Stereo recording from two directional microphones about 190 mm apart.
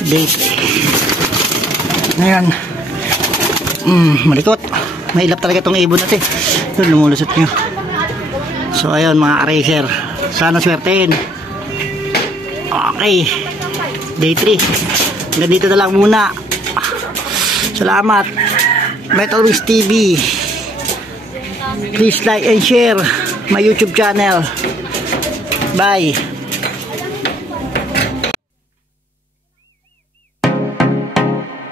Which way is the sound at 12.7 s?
5° right (ahead or behind).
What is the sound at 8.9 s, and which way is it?
Speech, centre (ahead or behind).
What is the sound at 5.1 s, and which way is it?
Speech, centre (ahead or behind).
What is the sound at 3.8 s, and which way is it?
Speech, 15° left (ahead or behind).